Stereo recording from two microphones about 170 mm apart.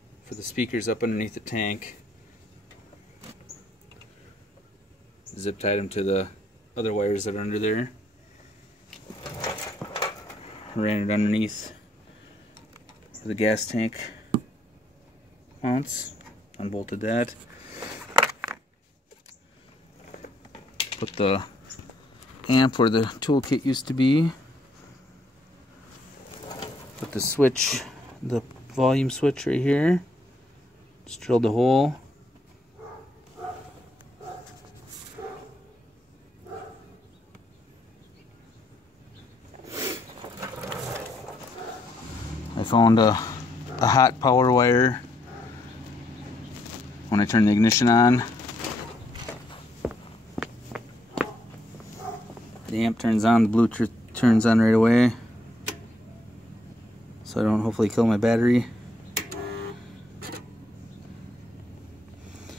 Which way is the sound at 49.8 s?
Centre (ahead or behind).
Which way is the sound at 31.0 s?
5° left (ahead or behind).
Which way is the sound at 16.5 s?
35° left (ahead or behind).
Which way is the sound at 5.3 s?
40° left (ahead or behind).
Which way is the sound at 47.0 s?
15° left (ahead or behind).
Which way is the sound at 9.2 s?
25° left (ahead or behind).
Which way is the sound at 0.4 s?
50° left (ahead or behind).